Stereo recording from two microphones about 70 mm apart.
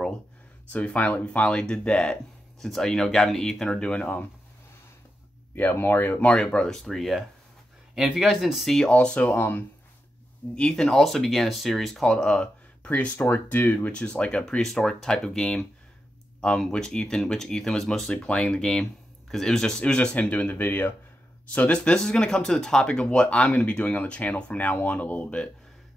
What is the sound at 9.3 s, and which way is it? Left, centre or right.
Speech, left.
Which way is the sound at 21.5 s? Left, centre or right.
Centre.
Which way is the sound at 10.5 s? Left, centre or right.
Centre.